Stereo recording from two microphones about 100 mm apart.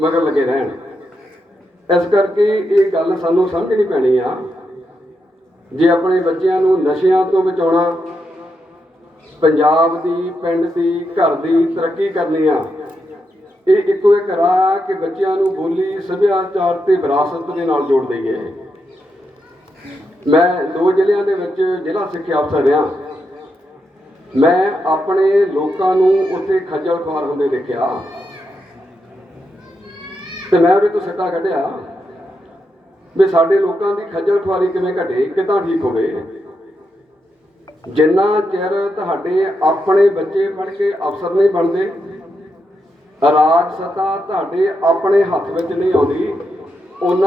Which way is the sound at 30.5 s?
5° right (ahead or behind).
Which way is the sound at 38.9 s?
5° right (ahead or behind).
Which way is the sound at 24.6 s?
55° right (ahead or behind).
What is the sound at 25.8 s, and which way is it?
Speech, 55° right (ahead or behind).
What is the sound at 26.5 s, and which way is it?
Speech, 5° right (ahead or behind).